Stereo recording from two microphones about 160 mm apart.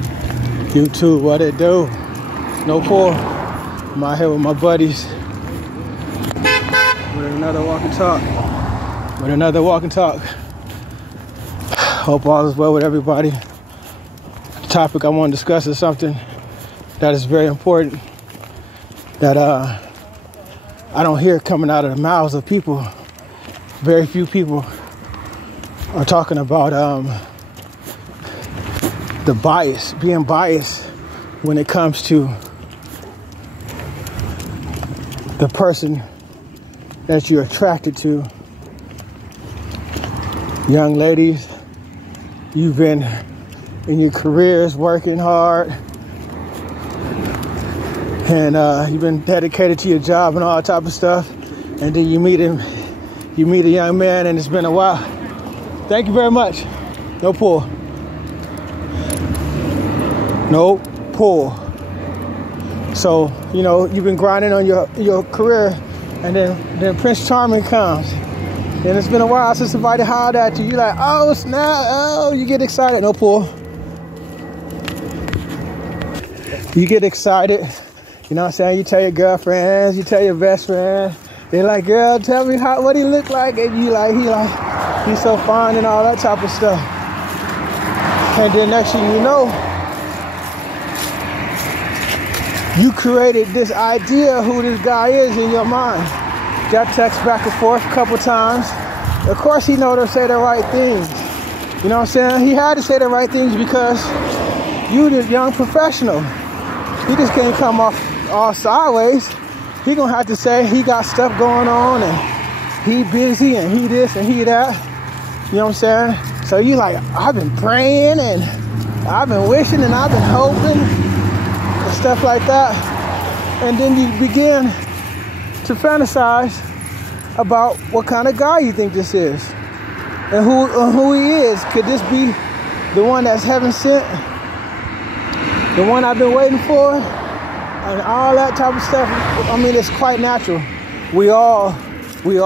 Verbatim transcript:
YouTube, what it do? No four. I'm out here with my buddies. With another walk and talk. With another walk and talk. Hope all is well with everybody. The topic I want to discuss is something that is very important. That uh, I don't hear coming out of the mouths of people. Very few people are talking about um, the bias, being biased when it comes to the person that you're attracted to. Young ladies, you've been in your careers working hard, and uh, you've been dedicated to your job and all that type of stuff, and then you meet him, you meet a young man, and it's been a while. Thank you very much. No pull. No pull. So, you know, you've been grinding on your your career, and then, then Prince Charming comes. And it's been a while since somebody hollered at you. You're like, oh, snap, oh, you get excited. No pull. You get excited. You know what I'm saying? You tell your girlfriends, you tell your best friend. They're like, girl, tell me how what he look like. And you like, he like, he's so fine and all that type of stuff. And then next thing you know, you created this idea of who this guy is in your mind. Got text back and forth a couple times. Of course he know to say the right things. You know what I'm saying? He had to say the right things because you the young professional. He just can't come off all sideways. He gonna have to say he got stuff going on and he busy and he this and he that. You know what I'm saying? So you like, I've been praying and I've been wishing and I've been hoping. Stuff like that, and then you begin to fantasize about what kind of guy you think this is and who uh, who he is. Could this be the one that's heaven sent, the one I've been waiting for, and all that type of stuff? I mean, it's quite natural. We all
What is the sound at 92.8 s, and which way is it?
Speech, 20° left (ahead or behind).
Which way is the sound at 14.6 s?
35° left (ahead or behind).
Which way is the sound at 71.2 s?
20° left (ahead or behind).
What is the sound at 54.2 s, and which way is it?
Speech, 35° left (ahead or behind).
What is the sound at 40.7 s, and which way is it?
Speech, 20° left (ahead or behind).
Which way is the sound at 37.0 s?
20° left (ahead or behind).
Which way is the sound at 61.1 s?
20° left (ahead or behind).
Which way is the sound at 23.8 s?
30° left (ahead or behind).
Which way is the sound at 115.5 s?
25° left (ahead or behind).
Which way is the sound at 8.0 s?
10° left (ahead or behind).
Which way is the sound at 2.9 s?
25° left (ahead or behind).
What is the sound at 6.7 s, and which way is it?
Car, 25° left (ahead or behind).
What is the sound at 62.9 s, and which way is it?
Speech, 25° left (ahead or behind).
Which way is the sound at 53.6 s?
25° left (ahead or behind).